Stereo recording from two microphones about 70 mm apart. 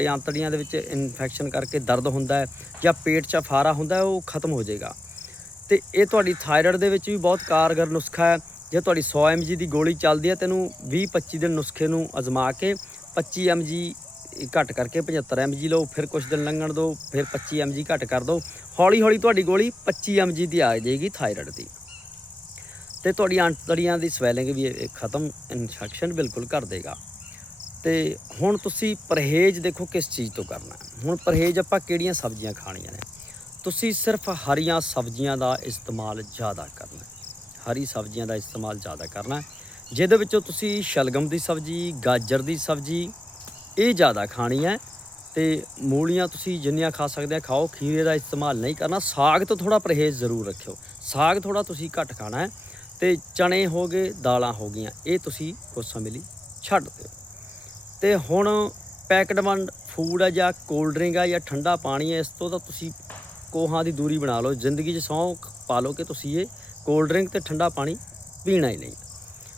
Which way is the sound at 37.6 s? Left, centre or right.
Centre.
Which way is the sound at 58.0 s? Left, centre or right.
Centre.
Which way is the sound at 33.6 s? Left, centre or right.
Centre.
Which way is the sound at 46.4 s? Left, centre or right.
Centre.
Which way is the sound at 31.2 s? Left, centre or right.
Right.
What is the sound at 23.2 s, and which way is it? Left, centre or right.
Speech, centre.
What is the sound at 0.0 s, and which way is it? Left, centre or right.
Speech, right.